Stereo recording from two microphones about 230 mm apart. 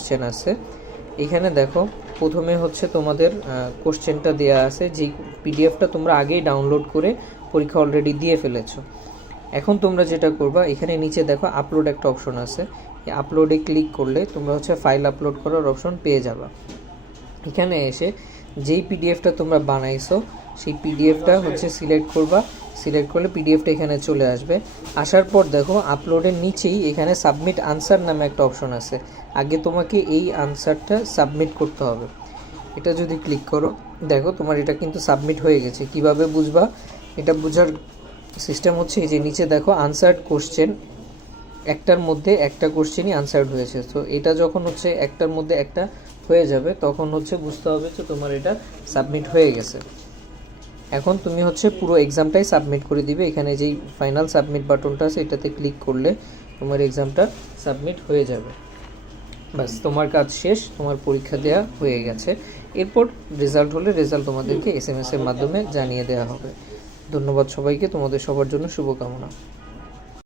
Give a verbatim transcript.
Question আছে। এখানে দেখো প্রথমে হচ্ছে তোমাদের কোশ্চেনটা দেওয়া আছে, যে পিডিএফটা তোমরা আগেই ডাউনলোড করে পরীক্ষা অলরেডি দিয়ে ফেলেছো। এখন তোমরা যেটা করবা, এখানে নিচে দেখো আপলোড একটা অপশন আছে, এই আপলোডে ক্লিক করলে তোমরা হচ্ছে ফাইল আপলোড করার অপশন পেয়ে যাবা। এখানে এসে যেই পিডিএফটা তোমরা বানাইছো সেই পিডিএফটা হচ্ছে সিলেক্ট করবা, সিলেক্ট করলে পিডিএফটা এখানে চলে আসবে। আসার পর দেখো আপলোডের নিচেই এখানে সাবমিট আনসার নামে একটা অপশন আছে, আগে তোমাকে এই আনসারটা সাবমিট করতে হবে। এটা যদি ক্লিক করো দেখো তোমার এটা কিন্তু সাবমিট হয়ে গেছে। কিভাবে বুঝবা, এটা বোঝার সিস্টেম হচ্ছে এই যে নিচে দেখো আনসার্ড কোশ্চেন, একটার মধ্যে একটা কোশ্চেনই আনসার্ড হয়েছে। তো এটা যখন হচ্ছে একটার মধ্যে একটা হয়ে যাবে তখন হচ্ছে বুঝতে হবে যে তোমার এটা সাবমিট হয়ে গেছে। এখন তুমি হচ্ছে পুরো এক্সামটাই সাবমিট করে দিবে। এখানে যেই ফাইনাল সাবমিট বাটনটা আছে এটাতে ক্লিক করলে তোমার এক্সামটা সাবমিট হয়ে যাবে। বাস তোমার কাজ শেষ, তোমার পরীক্ষা দেওয়া হয়ে গেছে। এরপর রেজাল্ট হলে রেজাল্ট তোমাদেরকে এস এম এস এর মাধ্যমে জানিয়ে দেওয়া হবে। ধন্যবাদ সবাইকে, তোমাদের সবার জন্য শুভকামনা।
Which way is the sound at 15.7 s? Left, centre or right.
Centre.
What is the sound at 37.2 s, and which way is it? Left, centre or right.
Speech, centre.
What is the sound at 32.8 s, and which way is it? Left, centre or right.
Speech, centre.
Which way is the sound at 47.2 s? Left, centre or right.
Centre.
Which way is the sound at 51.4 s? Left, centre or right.
Centre.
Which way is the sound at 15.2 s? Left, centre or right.
Right.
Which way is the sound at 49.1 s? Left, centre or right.
Centre.